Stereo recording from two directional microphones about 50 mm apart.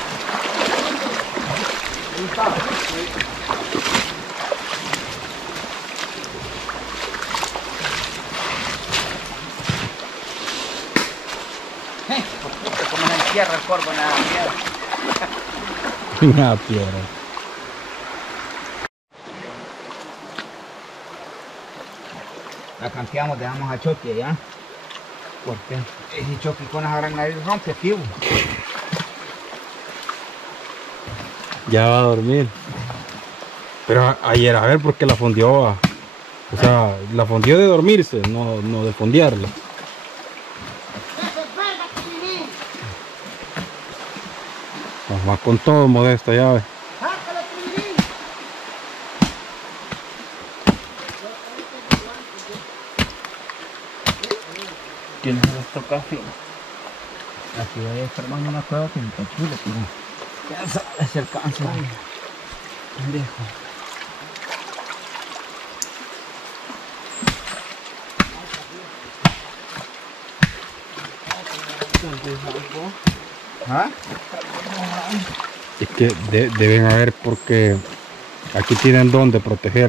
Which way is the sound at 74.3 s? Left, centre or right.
Centre.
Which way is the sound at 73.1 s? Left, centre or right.
Left.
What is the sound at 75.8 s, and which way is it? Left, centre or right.
Speech, left.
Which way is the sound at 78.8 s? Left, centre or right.
Left.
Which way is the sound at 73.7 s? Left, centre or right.
Left.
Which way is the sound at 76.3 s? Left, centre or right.
Left.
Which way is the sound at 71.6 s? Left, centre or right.
Left.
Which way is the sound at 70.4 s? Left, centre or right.
Left.